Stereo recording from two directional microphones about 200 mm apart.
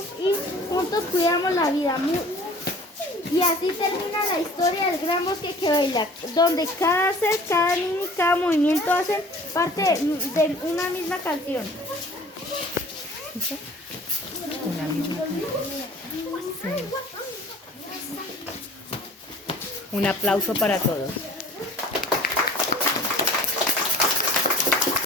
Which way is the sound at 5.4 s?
20° left (ahead or behind).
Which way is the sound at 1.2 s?
15° left (ahead or behind).